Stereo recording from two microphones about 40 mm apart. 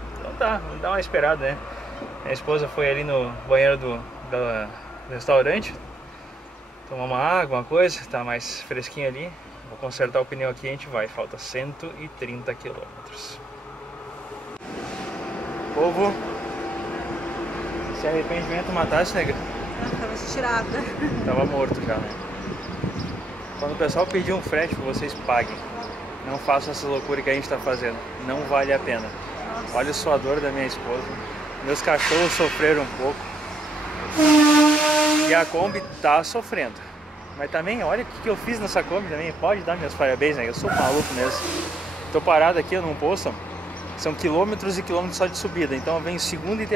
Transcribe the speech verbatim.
Então tá, vamos dar uma esperada, né? Minha esposa foi ali no banheiro do, do, do restaurante tomar uma água, uma coisa, tá mais fresquinho ali. Vou consertar o pneu aqui e a gente vai. Falta cento e trinta quilômetros. Povo, se arrependimento matasse, nega? Tava estirado. Tava morto já, né? Quando o pessoal pedir um frete, vocês paguem. Não façam essa loucura que a gente tá fazendo. Não vale a pena. Nossa. Olha o suador da minha esposa. Meus cachorros sofreram um pouco. E a Kombi tá sofrendo. Mas também, olha o que eu fiz nessa Kombi também. Pode dar meus parabéns, né? Eu sou maluco mesmo. Tô parado aqui num posto. São quilômetros e quilômetros só de subida. Então eu venho segunda e terceira.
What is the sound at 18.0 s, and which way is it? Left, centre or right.
Speech, left.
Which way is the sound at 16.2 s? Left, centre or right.
Left.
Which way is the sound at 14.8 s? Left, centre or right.
Left.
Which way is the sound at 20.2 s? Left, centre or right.
Centre.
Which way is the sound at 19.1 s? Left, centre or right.
Centre.